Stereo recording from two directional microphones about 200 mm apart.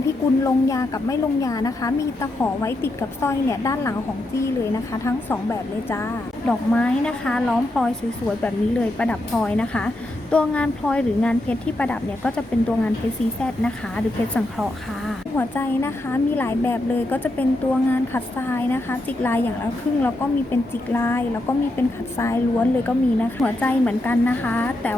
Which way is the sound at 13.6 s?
5° left (ahead or behind).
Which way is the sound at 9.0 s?
5° left (ahead or behind).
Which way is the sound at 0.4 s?
15° left (ahead or behind).